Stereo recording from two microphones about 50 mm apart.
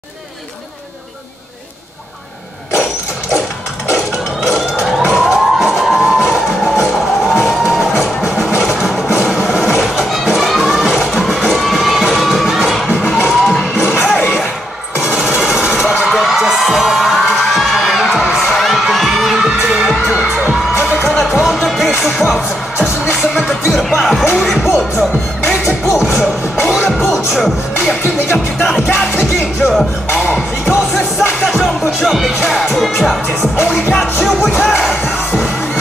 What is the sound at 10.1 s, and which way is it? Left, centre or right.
Music, centre.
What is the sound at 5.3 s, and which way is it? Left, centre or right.
Music, centre.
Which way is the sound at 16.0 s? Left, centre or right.
Centre.